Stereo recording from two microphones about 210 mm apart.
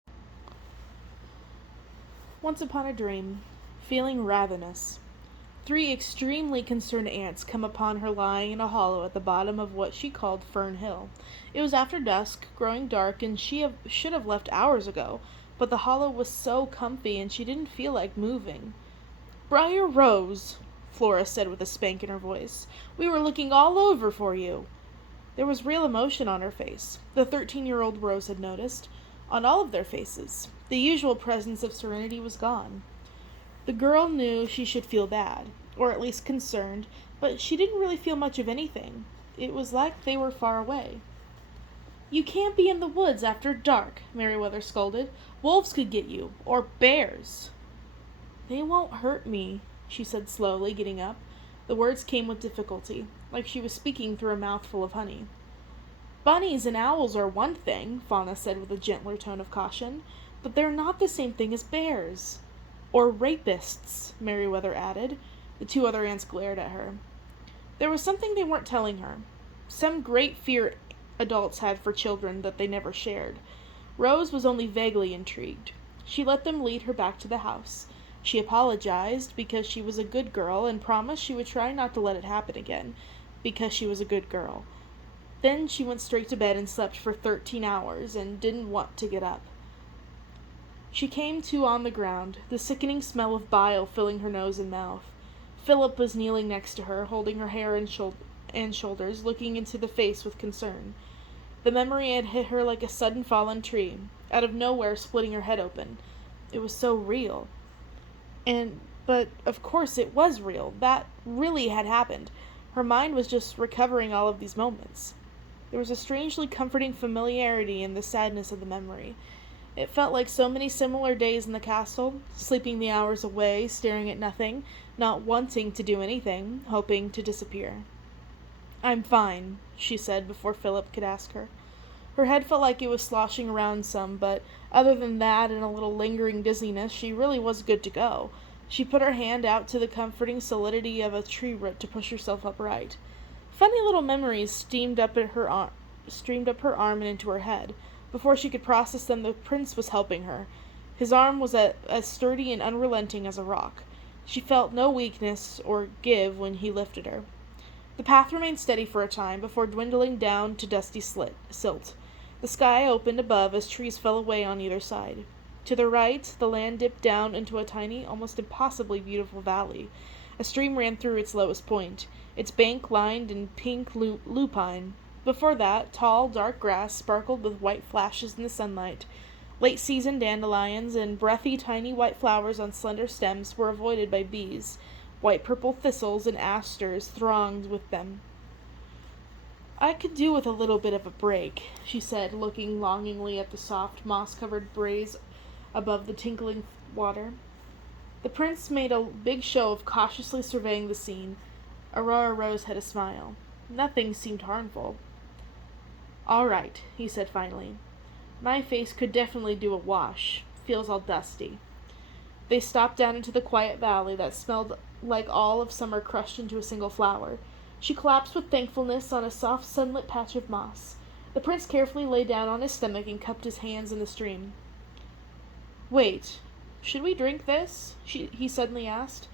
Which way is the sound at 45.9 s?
25° right (ahead or behind).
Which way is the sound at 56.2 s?
25° right (ahead or behind).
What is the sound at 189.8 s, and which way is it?
Speech, 30° right (ahead or behind).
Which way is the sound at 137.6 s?
25° right (ahead or behind).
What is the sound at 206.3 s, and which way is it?
Speech, 25° right (ahead or behind).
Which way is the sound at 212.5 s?
25° right (ahead or behind).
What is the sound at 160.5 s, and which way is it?
Speech, 30° right (ahead or behind).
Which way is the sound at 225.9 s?
25° right (ahead or behind).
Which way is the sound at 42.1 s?
30° right (ahead or behind).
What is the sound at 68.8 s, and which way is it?
Speech, 25° right (ahead or behind).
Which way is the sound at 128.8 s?
25° right (ahead or behind).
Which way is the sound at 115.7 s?
25° right (ahead or behind).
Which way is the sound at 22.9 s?
25° right (ahead or behind).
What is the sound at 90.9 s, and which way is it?
Speech, 30° right (ahead or behind).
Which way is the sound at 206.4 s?
25° right (ahead or behind).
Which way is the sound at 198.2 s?
30° right (ahead or behind).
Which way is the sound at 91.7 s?
25° right (ahead or behind).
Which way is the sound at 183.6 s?
25° right (ahead or behind).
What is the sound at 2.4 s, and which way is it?
Speech, 20° right (ahead or behind).